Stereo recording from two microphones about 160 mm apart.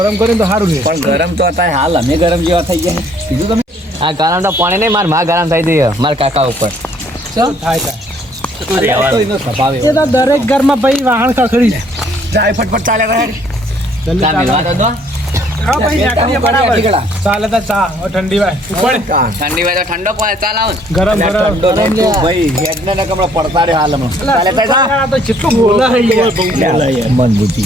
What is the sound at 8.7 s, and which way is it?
Speech, 15° right (ahead or behind).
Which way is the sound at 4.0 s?
25° right (ahead or behind).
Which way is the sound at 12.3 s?
90° right.